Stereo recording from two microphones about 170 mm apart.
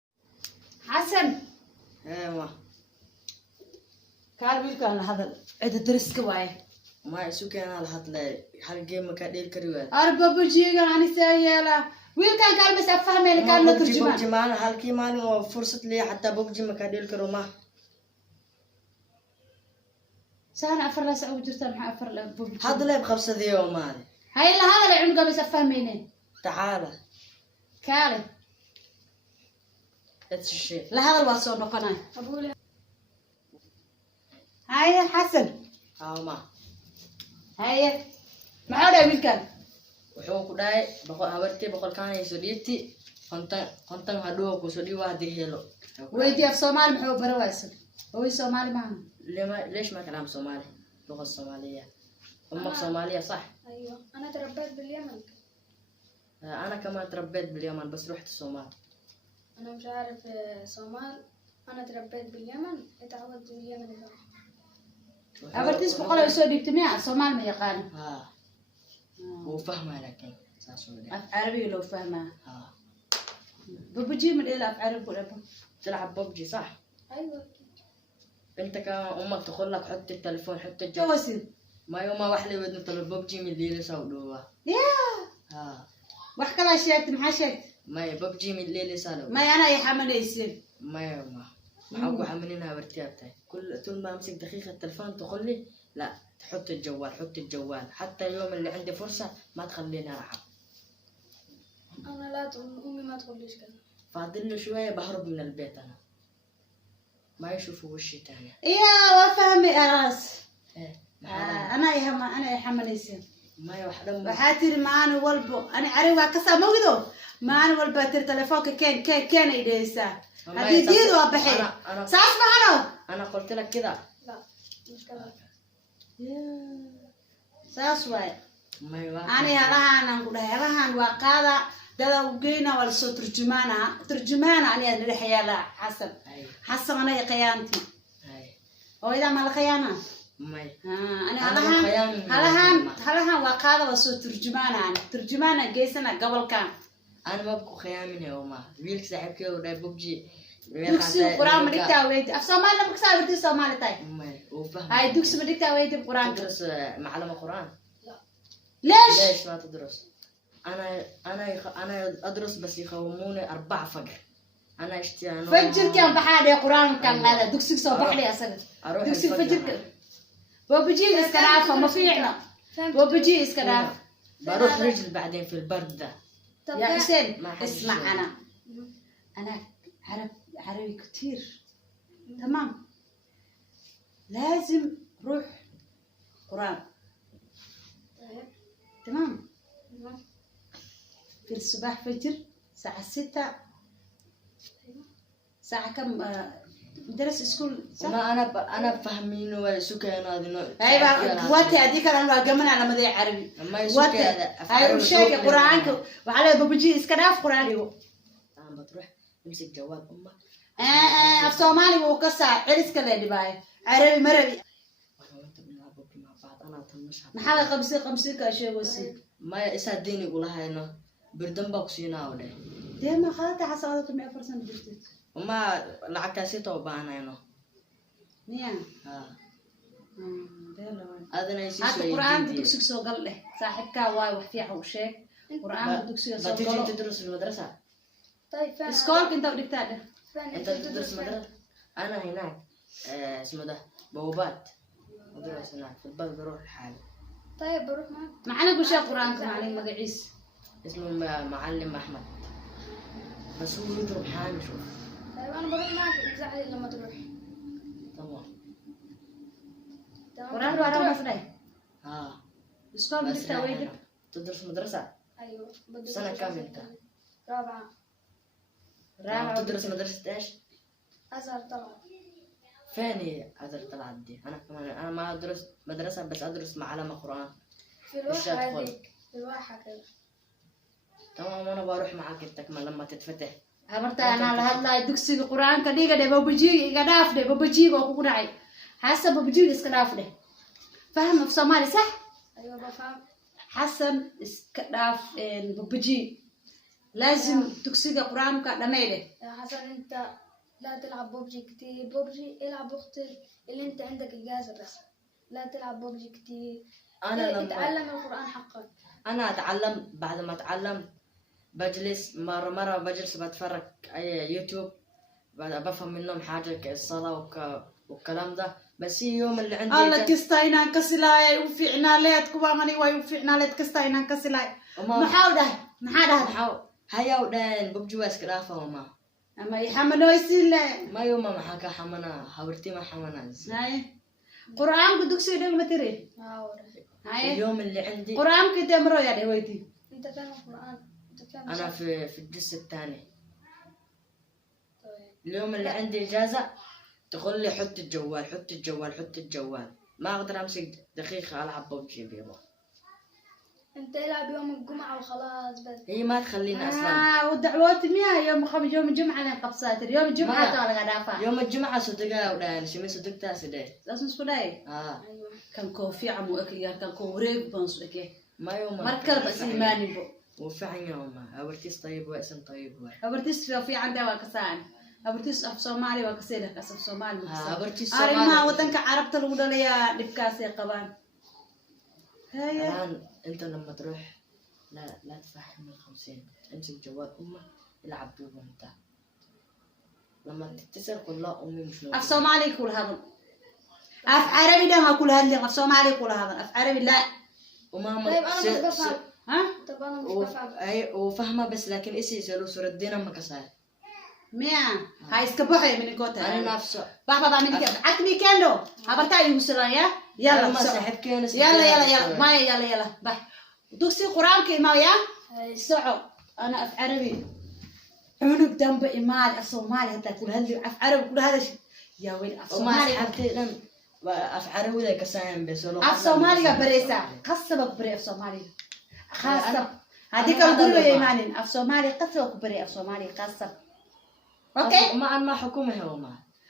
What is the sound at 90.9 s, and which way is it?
A man's voice, 5° right (ahead or behind).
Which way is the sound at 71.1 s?
15° left (ahead or behind).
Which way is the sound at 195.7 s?
15° left (ahead or behind).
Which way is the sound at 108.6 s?
20° left (ahead or behind).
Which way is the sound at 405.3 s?
20° left (ahead or behind).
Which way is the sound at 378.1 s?
20° left (ahead or behind).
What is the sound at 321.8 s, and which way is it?
A woman's voice, 20° left (ahead or behind).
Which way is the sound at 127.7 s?
15° left (ahead or behind).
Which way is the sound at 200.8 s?
20° left (ahead or behind).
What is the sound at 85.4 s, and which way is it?
Dog, centre (ahead or behind).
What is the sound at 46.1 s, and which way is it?
A woman's voice, 15° left (ahead or behind).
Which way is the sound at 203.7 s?
5° right (ahead or behind).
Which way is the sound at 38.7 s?
Centre (ahead or behind).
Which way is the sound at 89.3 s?
15° left (ahead or behind).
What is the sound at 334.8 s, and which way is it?
A woman's voice, 15° left (ahead or behind).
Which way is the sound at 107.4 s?
10° right (ahead or behind).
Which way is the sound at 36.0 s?
5° right (ahead or behind).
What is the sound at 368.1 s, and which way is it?
A woman's voice, 20° left (ahead or behind).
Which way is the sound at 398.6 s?
5° right (ahead or behind).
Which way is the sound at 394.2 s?
15° left (ahead or behind).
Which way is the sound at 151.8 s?
15° left (ahead or behind).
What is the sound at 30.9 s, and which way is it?
A woman's voice, 20° left (ahead or behind).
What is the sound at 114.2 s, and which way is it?
A child's voice, 15° left (ahead or behind).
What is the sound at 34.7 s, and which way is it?
A woman's voice, 10° left (ahead or behind).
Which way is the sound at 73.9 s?
15° left (ahead or behind).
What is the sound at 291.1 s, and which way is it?
A woman's voice, 15° left (ahead or behind).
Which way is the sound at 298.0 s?
20° left (ahead or behind).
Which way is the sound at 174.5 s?
10° right (ahead or behind).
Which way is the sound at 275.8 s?
10° right (ahead or behind).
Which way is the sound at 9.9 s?
20° left (ahead or behind).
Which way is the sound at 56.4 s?
10° right (ahead or behind).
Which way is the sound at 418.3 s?
15° left (ahead or behind).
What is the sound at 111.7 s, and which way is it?
A child's voice, 15° left (ahead or behind).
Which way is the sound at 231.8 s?
15° left (ahead or behind).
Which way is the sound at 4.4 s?
25° left (ahead or behind).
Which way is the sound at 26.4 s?
Centre (ahead or behind).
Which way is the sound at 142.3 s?
15° left (ahead or behind).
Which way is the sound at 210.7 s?
15° left (ahead or behind).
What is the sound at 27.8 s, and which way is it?
A child's voice, 20° left (ahead or behind).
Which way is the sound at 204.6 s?
15° left (ahead or behind).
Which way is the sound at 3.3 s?
45° left (ahead or behind).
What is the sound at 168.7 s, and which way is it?
A woman's voice, 10° right (ahead or behind).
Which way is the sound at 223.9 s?
15° left (ahead or behind).